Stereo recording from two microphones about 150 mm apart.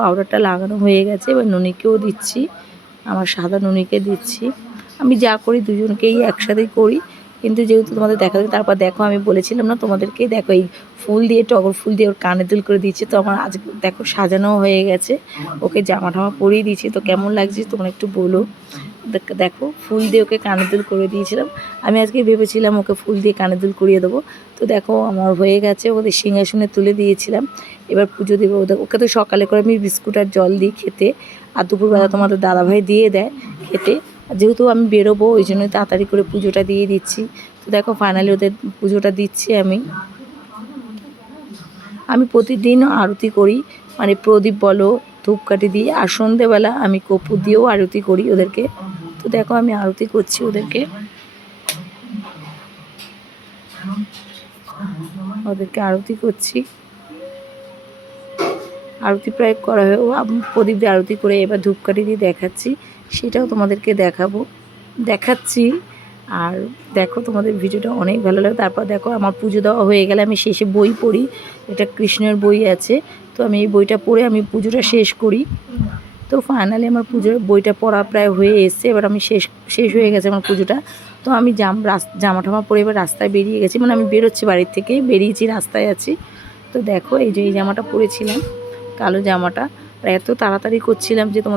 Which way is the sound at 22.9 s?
15° right (ahead or behind).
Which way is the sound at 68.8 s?
10° right (ahead or behind).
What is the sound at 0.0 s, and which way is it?
Speech, 10° right (ahead or behind).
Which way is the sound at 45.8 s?
10° right (ahead or behind).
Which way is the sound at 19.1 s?
10° right (ahead or behind).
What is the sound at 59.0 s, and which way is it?
Speech, 10° right (ahead or behind).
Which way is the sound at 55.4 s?
15° right (ahead or behind).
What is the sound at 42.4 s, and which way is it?
Speech, 5° right (ahead or behind).